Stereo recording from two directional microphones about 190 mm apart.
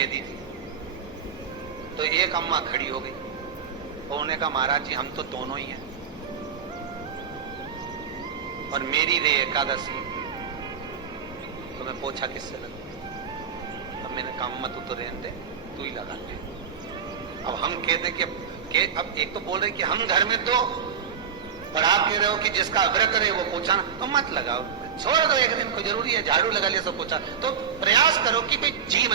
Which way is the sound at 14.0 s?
25° right (ahead or behind).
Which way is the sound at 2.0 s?
25° right (ahead or behind).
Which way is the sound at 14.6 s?
25° right (ahead or behind).